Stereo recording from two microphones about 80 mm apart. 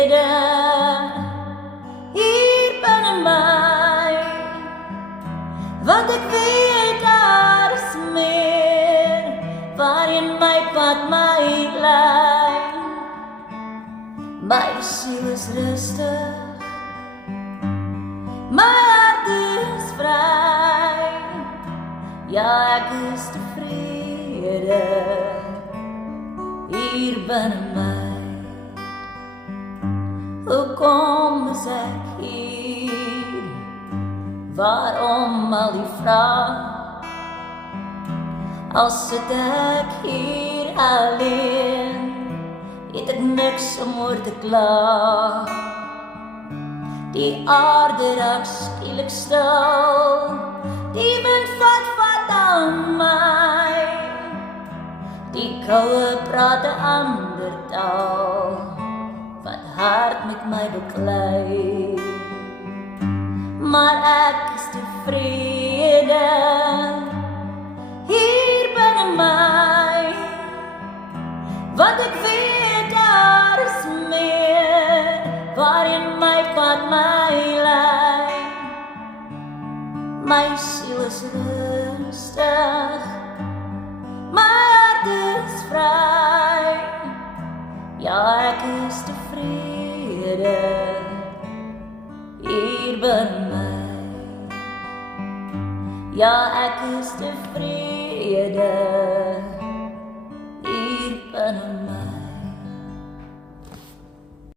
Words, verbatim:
Hier ben mij, want ik weet daar is meer waarin mijn pad mij leidt. Mijn ziel is rustig, mijn hart is vrij. Ja, ik is tevreden, hier ben mij. Hoekom is ek hier? Waarom al die vraag? Als sit ek hier alleen, het ek niks om oor te kla. Die aarde raak skielik stil, die wind vat vat aan my. Die koue praat 'n ander taal, wat hart met my beklei. Maar ek is tevrede, hier binne my, want ek weet daar is meer waarin my pad my lei. My siel is rustig, my hart is vry. Ja, ek is tevrede, hier binne my. Ja, ek is tevrede, hier binne my.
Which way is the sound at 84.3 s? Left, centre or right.
Left.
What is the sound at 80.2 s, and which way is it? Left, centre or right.
Music, left.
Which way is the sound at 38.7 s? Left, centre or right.
Left.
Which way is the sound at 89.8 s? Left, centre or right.
Left.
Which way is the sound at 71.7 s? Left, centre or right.
Left.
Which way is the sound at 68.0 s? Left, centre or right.
Left.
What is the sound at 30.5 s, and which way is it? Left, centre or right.
Music, left.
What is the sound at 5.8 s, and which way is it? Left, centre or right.
Music, left.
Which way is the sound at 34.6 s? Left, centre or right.
Left.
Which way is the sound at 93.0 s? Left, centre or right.
Left.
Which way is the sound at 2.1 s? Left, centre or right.
Left.